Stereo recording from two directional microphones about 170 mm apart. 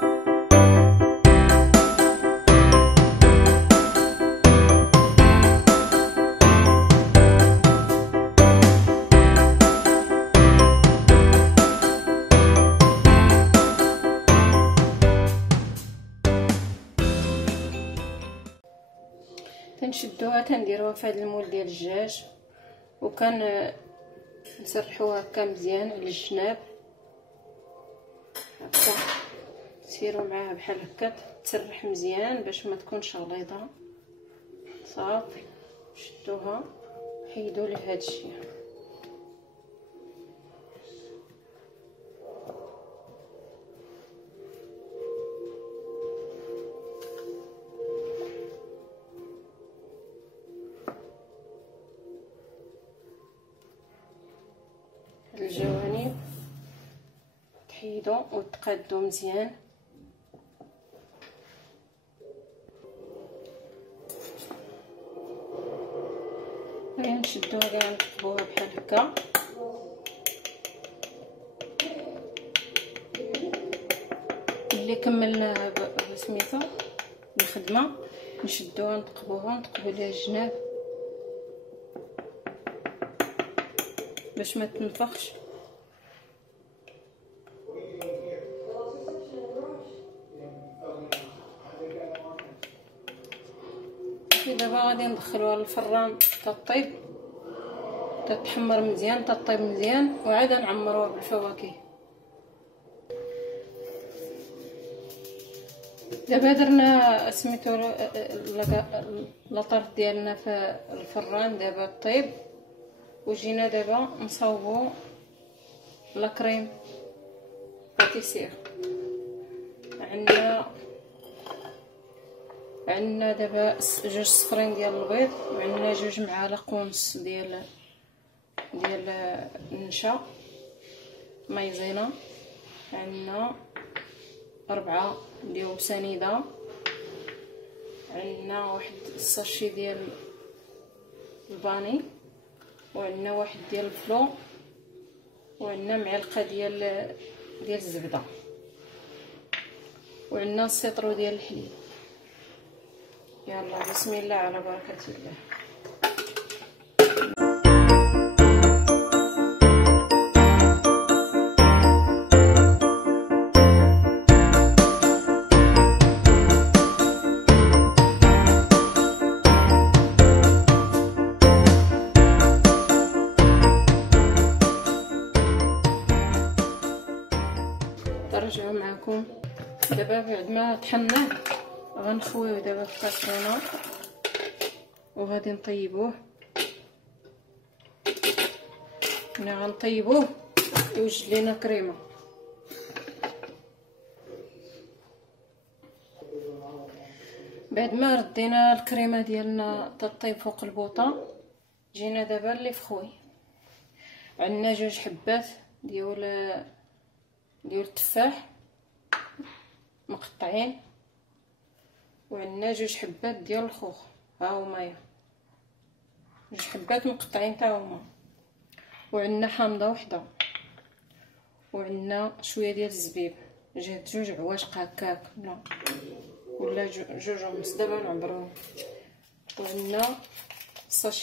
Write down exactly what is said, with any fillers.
تنشدوها تنديروها في هذا المول ديال الدجاج وكان نسرحوها هكا مزيان على الجناب هكا، سيروا معاها بحال هكا تسرح مزيان باش ما تكونش غليظه. صافي شدوها حيدوا لي هذا الشيء. الجوانب تحيدوا وتقادوا مزيان. نشدوها كاع نقبوها بحال هكا. اللي كملناها بسميتو الخدمه نشدوها نقبوها نقبوا ليها الجناب باش ما تنفخش. دابا غادي ندخلوها للفران تطيب تتحمر مزيان تطيب مزيان وعاد نعمروها بالفواكه. دابا درنا سميتو لاطارت ديالنا في الفران دابا طيب، وجينا دابا نصاوبو لا كريم باتيسير. عندنا عندنا دابا جوج صفرين ديال البيض وعندنا جوج معالق ونص ديال ديال النشا مايزينا، عندنا ربعة ديال سنيده، عندنا واحد الساشي ديال الباني، وعندنا واحد ديال الفلو، وعندنا معلقه ديال ديال الزبده، وعندنا السيطرو ديال الحليب. يلا بسم الله على بركه الله. نرجعوا معكم دابا بعد ما طحناه غنخويوه دابا في الكاسرونه وغادي نطيبوه. هنا غنطيبوه يوجد لينا كريمه. بعد ما ردينا الكريمه ديالنا تطيب فوق البوطه، جينا دابا اللي فخوي. عندنا جوج حبات ديال ديال التفاح مقطعين، وعندنا جوج حبات ديال الخوخ ها هما جوج حبات مقطعين تا هما، وعندنا حامضه وحده، وعندنا شويه ديال الزبيب جهه جوج عواشق هكاك ولا ولا جوج ونص. دابا نعبروهم. وعندنا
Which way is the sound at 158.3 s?
10° left (ahead or behind).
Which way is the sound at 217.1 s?
30° left (ahead or behind).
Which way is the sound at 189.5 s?
40° left (ahead or behind).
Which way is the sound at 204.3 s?
40° left (ahead or behind).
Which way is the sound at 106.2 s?
40° left (ahead or behind).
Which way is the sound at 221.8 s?
45° left (ahead or behind).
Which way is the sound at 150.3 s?
35° left (ahead or behind).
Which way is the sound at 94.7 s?
35° left (ahead or behind).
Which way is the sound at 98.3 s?
35° left (ahead or behind).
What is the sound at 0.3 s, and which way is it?
Music, centre (ahead or behind).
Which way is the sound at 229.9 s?
35° left (ahead or behind).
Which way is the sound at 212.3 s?
35° left (ahead or behind).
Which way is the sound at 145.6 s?
35° left (ahead or behind).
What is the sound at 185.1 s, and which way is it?
A woman's voice, 50° left (ahead or behind).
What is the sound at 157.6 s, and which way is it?
Music, centre (ahead or behind).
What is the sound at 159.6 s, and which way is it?
Music, centre (ahead or behind).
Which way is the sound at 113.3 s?
35° left (ahead or behind).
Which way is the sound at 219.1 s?
45° left (ahead or behind).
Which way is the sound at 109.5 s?
35° left (ahead or behind).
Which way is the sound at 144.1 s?
40° left (ahead or behind).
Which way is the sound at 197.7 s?
40° left (ahead or behind).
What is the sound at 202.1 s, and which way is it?
Speech, 35° left (ahead or behind).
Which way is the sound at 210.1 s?
35° left (ahead or behind).